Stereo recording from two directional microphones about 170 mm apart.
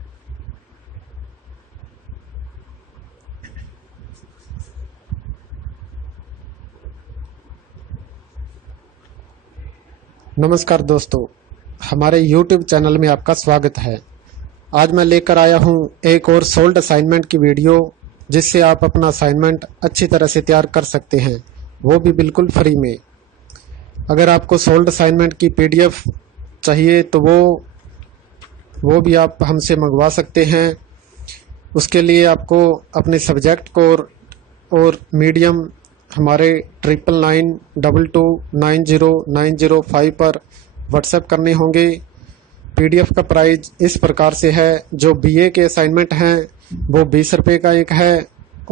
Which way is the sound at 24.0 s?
65° right (ahead or behind).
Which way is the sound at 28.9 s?
60° right (ahead or behind).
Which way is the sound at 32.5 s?
60° right (ahead or behind).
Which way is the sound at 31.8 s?
60° right (ahead or behind).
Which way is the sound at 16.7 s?
60° right (ahead or behind).